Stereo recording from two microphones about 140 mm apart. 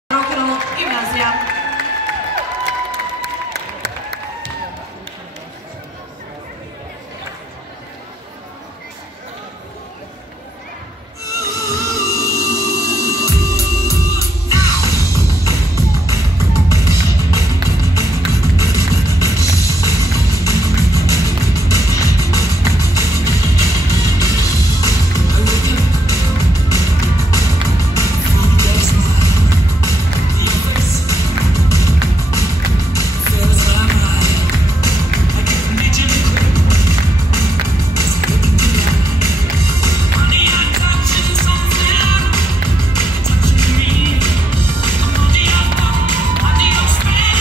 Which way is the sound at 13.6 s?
20° left (ahead or behind).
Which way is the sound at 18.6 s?
25° left (ahead or behind).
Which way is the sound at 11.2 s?
25° left (ahead or behind).